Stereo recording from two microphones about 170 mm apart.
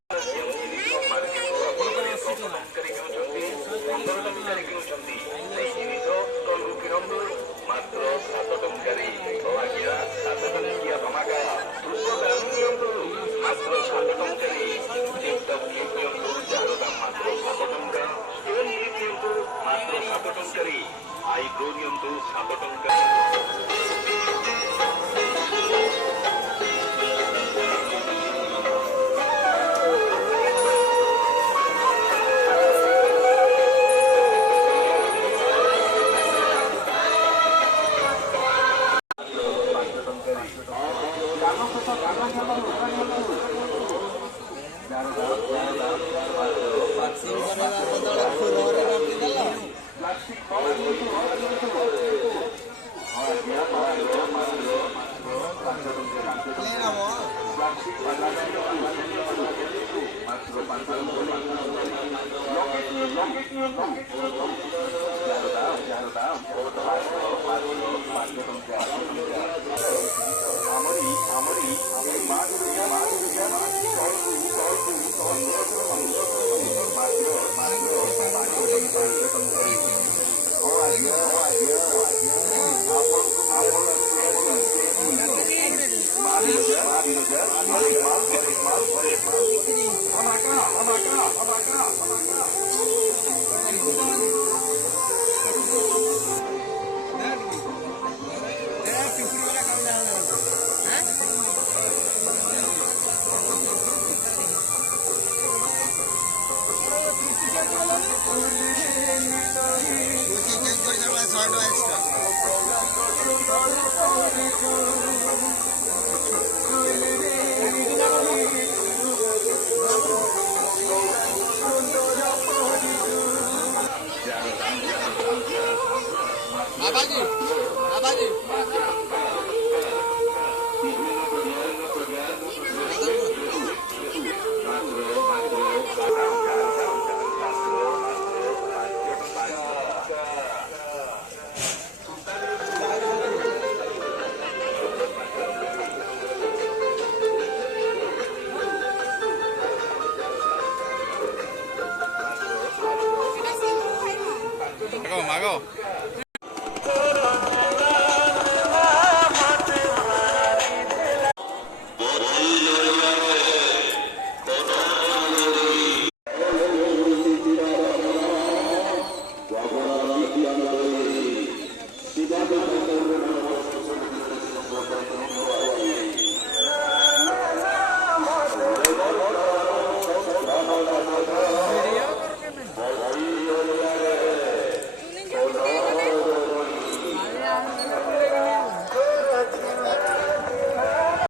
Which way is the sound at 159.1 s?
55° right (ahead or behind).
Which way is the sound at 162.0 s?
45° right (ahead or behind).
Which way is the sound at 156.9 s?
40° right (ahead or behind).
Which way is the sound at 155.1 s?
Centre (ahead or behind).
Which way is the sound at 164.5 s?
20° right (ahead or behind).